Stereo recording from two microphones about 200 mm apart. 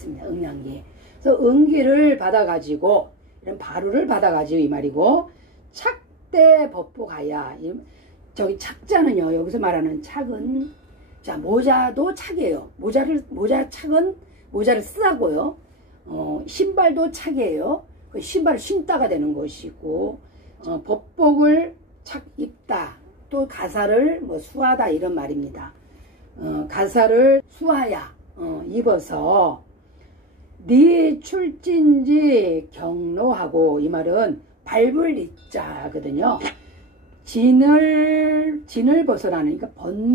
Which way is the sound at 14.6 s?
45° right (ahead or behind).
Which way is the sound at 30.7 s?
45° right (ahead or behind).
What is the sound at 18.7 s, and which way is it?
A woman's voice, 45° right (ahead or behind).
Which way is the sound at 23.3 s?
50° right (ahead or behind).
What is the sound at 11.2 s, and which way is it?
A woman's voice, 50° right (ahead or behind).